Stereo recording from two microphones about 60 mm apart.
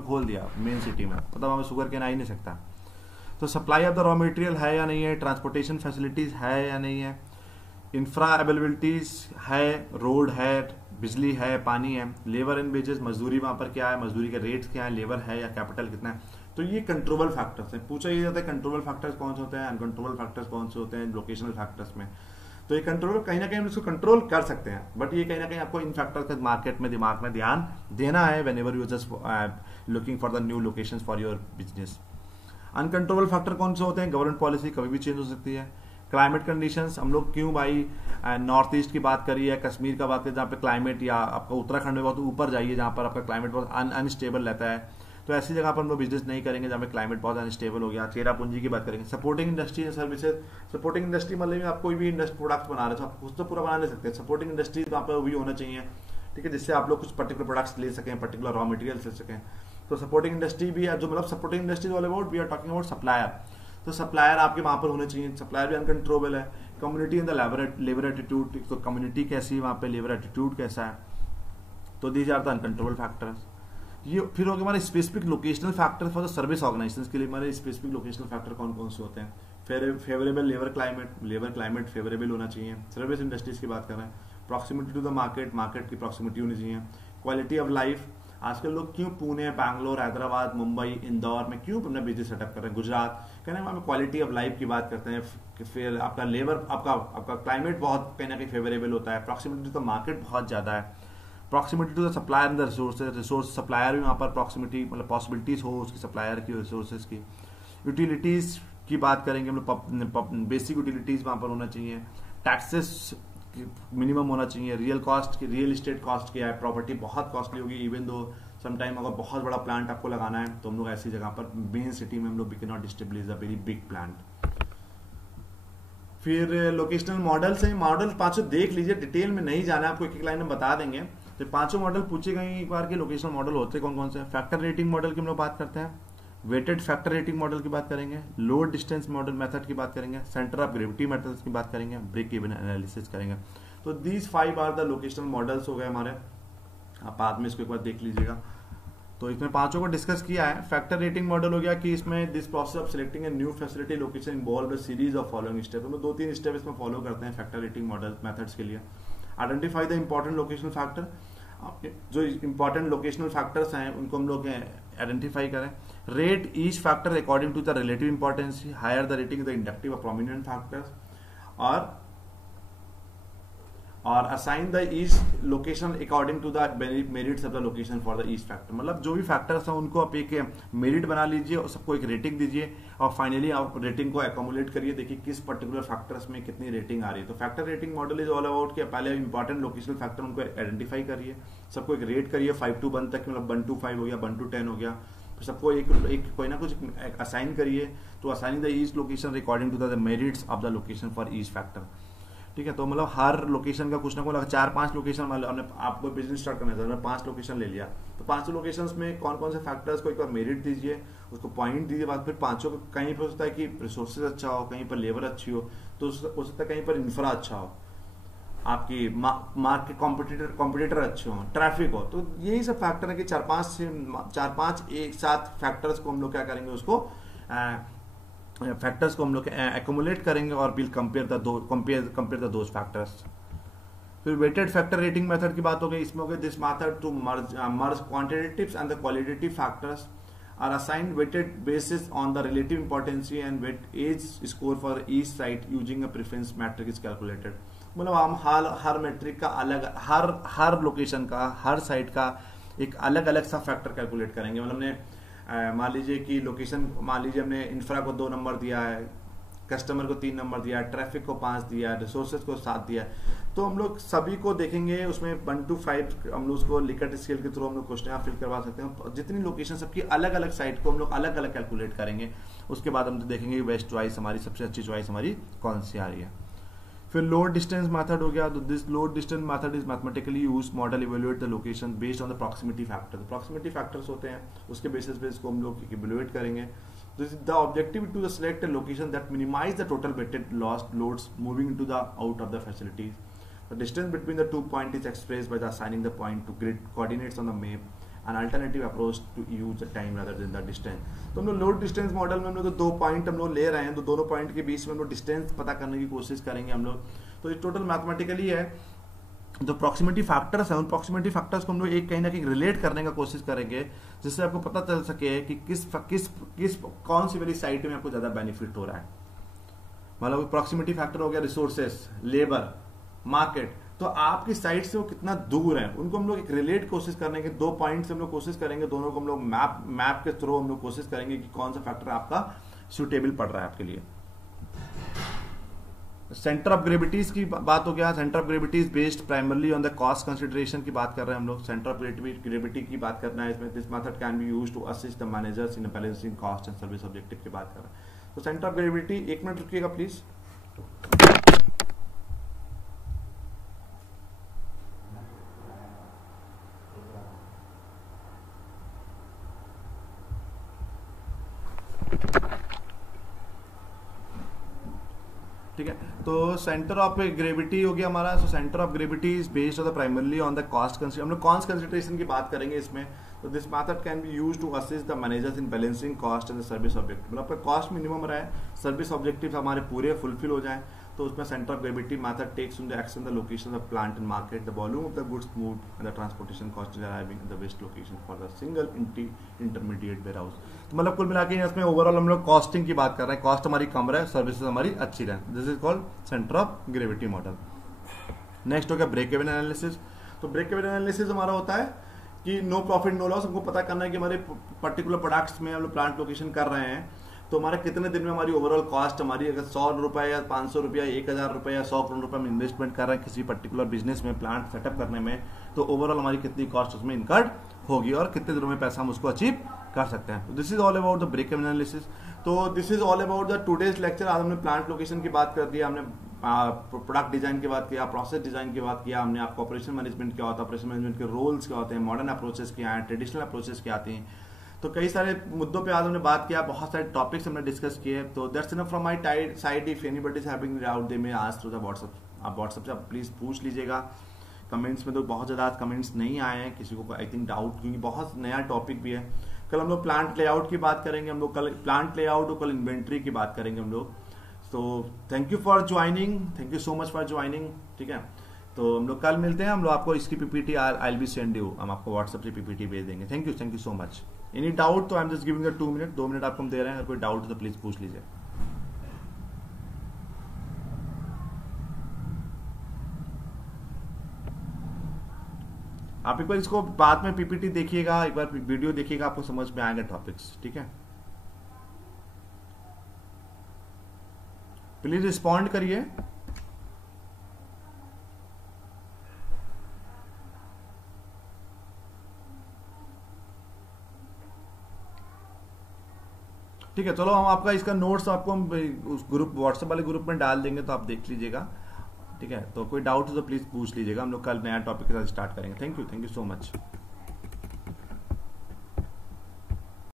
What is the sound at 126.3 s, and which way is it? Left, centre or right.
Speech, centre.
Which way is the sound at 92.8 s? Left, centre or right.
Centre.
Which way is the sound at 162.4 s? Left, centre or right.
Centre.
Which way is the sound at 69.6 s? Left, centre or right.
Centre.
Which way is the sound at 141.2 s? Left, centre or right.
Centre.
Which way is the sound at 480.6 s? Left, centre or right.
Left.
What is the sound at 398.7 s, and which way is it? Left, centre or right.
Speech, centre.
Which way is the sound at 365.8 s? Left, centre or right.
Centre.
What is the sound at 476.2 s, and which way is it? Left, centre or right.
Speech, centre.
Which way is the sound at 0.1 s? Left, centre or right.
Centre.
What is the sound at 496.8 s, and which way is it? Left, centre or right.
Speech, centre.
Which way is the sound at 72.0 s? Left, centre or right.
Centre.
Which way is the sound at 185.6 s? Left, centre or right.
Centre.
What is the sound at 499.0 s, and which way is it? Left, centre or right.
Speech, centre.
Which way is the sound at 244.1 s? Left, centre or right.
Centre.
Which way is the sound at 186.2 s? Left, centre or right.
Centre.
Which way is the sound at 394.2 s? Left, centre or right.
Centre.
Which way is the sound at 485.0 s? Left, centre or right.
Centre.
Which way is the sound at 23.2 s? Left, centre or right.
Centre.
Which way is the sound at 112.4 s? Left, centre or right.
Centre.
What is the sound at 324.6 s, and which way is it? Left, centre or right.
Speech, centre.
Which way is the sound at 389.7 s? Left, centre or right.
Centre.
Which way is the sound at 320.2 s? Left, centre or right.
Centre.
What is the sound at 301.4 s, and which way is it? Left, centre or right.
Speech, centre.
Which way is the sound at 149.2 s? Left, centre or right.
Centre.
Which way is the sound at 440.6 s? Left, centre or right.
Centre.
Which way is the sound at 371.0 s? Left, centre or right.
Centre.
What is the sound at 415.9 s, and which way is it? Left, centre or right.
Speech, centre.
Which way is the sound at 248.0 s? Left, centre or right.
Centre.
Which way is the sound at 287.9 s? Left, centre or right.
Centre.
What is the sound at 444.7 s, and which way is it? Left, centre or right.
A man's voice, centre.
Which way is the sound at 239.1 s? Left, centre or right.
Centre.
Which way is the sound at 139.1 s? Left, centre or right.
Centre.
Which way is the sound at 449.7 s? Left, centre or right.
Centre.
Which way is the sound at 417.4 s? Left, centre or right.
Centre.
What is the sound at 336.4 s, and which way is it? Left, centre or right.
Speech, centre.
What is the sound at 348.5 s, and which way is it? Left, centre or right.
A man's voice, centre.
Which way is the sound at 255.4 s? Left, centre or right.
Centre.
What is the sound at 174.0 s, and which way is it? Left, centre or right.
Speech, centre.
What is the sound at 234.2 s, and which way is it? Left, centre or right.
A man's voice, centre.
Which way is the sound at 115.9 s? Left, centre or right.
Centre.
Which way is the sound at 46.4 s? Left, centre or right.
Centre.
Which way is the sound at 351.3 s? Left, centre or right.
Left.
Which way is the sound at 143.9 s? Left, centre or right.
Centre.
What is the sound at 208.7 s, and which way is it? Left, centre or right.
A man's voice, centre.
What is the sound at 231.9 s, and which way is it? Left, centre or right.
A man's voice, centre.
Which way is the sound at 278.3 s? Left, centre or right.
Centre.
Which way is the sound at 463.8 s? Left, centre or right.
Centre.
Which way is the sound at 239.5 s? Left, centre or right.
Centre.